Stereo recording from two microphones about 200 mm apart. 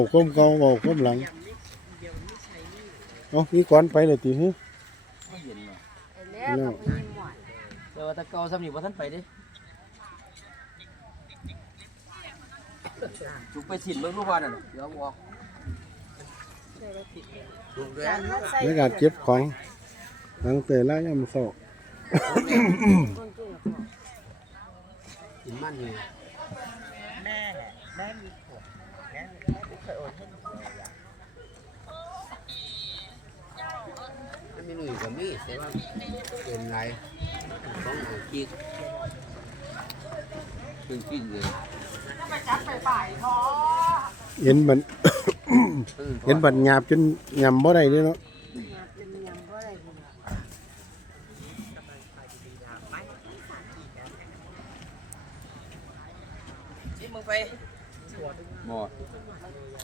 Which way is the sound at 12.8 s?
60° right (ahead or behind).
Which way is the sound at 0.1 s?
35° left (ahead or behind).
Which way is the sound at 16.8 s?
65° right (ahead or behind).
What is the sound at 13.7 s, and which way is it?
Speech, 20° left (ahead or behind).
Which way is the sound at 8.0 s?
35° left (ahead or behind).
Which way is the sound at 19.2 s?
5° left (ahead or behind).